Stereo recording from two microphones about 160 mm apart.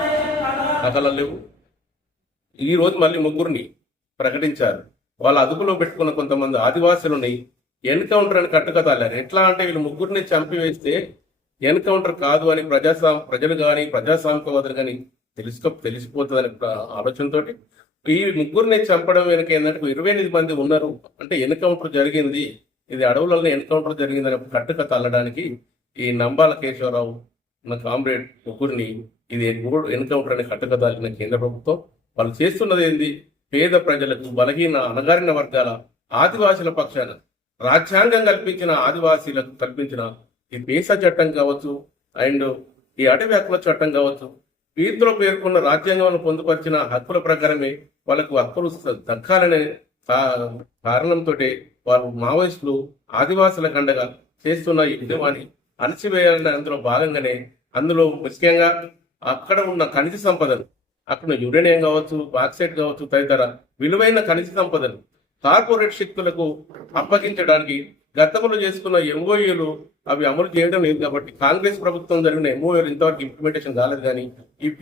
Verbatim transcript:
దాఖలా లేవు. ఈ రోజు మళ్ళీ ముగ్గురిని ప్రకటించారు. వాళ్ళ అదుపులో పెట్టుకున్న కొంతమంది ఆదివాసులని ఎన్కౌంటర్ అని కట్టుకతాలారు. ఎట్లా అంటే వీళ్ళు ముగ్గురిని చంపివేస్తే ఎన్కౌంటర్ కాదు అని ప్రజాసా ప్రజలు కానీ ప్రజాస్వామికవాదులు కానీ తెలుసుకో తెలిసిపోతుందని ఆలోచనతో ఈ ముగ్గురిని చంపడం వెనుక ఏంటంటే ఇరవై ఎనిమిది మంది ఉన్నారు అంటే ఎన్కౌంటర్ జరిగింది, ఇది అడవులలో ఎన్కౌంటర్ జరిగిందని కట్టుకథ అల్లడానికి ఈ నంబాల కేశవరావు ఉన్న కామ్రేడ్ ముగ్గురిని ఇది ఎన్కౌంటర్ అని కట్టుకథ అల్లిన కేంద్ర ప్రభుత్వం. వాళ్ళు చేస్తున్నది ఏంది? పేద ప్రజలకు, బలహీన అణగారిన వర్గాల ఆదివాసుల పక్షాన రాజ్యాంగం కల్పించిన ఆదివాసీలకు కల్పించిన ఈ పేసా చట్టం కావచ్చు అండ్ ఈ అటవీ హక్కుల చట్టం కావచ్చు, వీటిలో పేర్కొన్న రాజ్యాంగంలో పొందుపరిచిన హక్కుల ప్రకారమే వాళ్ళకు హక్కులు దక్కాలనే కారణంతో వాళ్ళు మావోయిస్టులు ఆదివాసుల కండగా చేస్తున్న ఈ ఉద్యమాన్ని అణచివేయాలనే అందులో భాగంగానే అందులో ముఖ్యంగా అక్కడ ఉన్న ఖనిజ సంపదను, అక్కడ యురేనియం కావచ్చు, బాక్సైట్ కావచ్చు, తదితర విలువైన ఖనిజ సంపదను కార్పొరేట్ శక్తులకు అప్పగించడానికి గతంలో చేసుకున్న ఎంఓయూలు అవి అమలు చేయడం లేదు. కాబట్టి కాంగ్రెస్ ప్రభుత్వం జరిగిన ఎంఓయూలు ఇంతవరకు ఇంప్లిమెంటేషన్ కాలేదు. కానీ ఈ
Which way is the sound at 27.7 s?
30° left (ahead or behind).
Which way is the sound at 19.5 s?
30° left (ahead or behind).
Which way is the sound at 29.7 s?
30° left (ahead or behind).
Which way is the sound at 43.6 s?
30° left (ahead or behind).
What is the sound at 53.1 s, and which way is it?
A man's voice, 30° left (ahead or behind).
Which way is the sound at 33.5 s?
30° left (ahead or behind).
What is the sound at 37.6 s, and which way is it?
A man's voice, 30° left (ahead or behind).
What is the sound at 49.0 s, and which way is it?
A man's voice, 30° left (ahead or behind).